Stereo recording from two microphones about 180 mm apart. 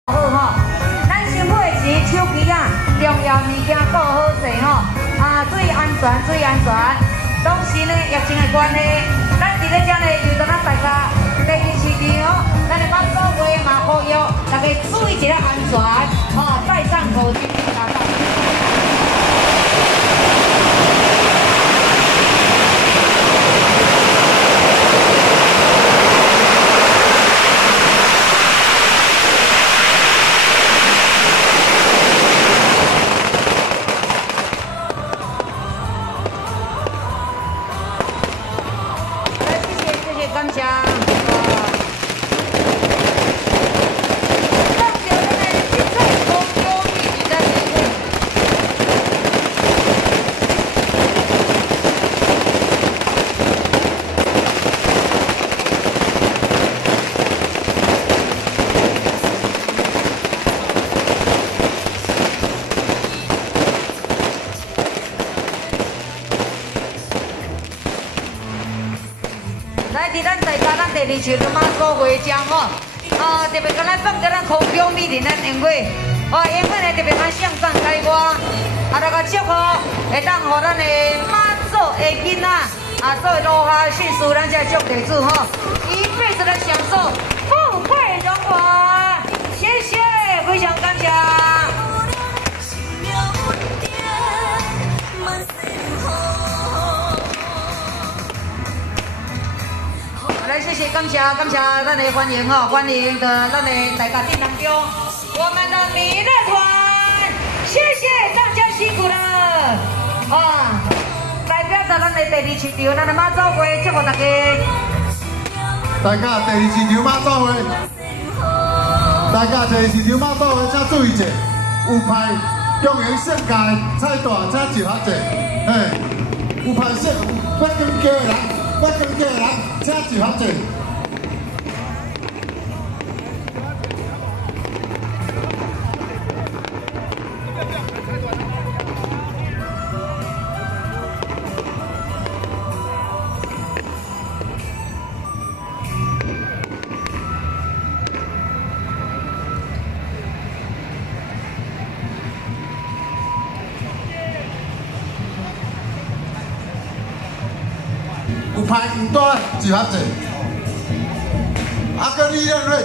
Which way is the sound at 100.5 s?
20° right (ahead or behind).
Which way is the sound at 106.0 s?
35° right (ahead or behind).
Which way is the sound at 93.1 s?
Centre (ahead or behind).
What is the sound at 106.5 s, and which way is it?
Music, 50° right (ahead or behind).